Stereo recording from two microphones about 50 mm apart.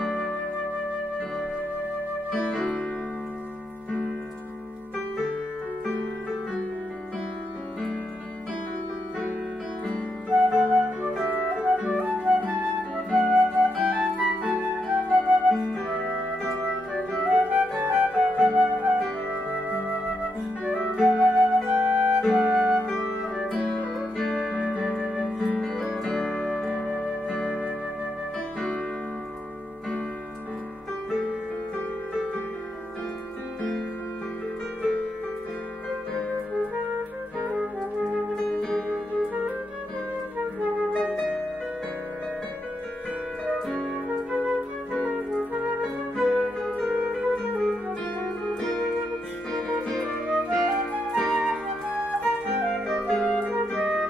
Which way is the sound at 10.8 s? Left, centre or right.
Right.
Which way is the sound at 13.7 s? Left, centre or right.
Right.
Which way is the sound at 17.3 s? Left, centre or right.
Right.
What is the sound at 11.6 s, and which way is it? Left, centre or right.
Clarinet, right.